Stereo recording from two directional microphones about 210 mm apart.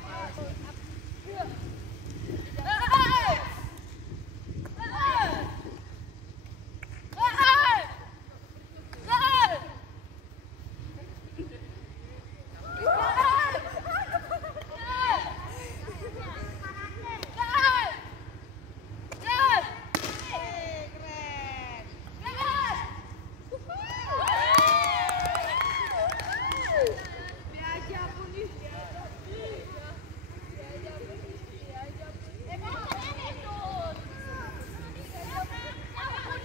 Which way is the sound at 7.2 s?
Centre (ahead or behind).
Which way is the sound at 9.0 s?
10° right (ahead or behind).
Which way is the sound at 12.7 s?
50° right (ahead or behind).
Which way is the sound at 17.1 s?
5° right (ahead or behind).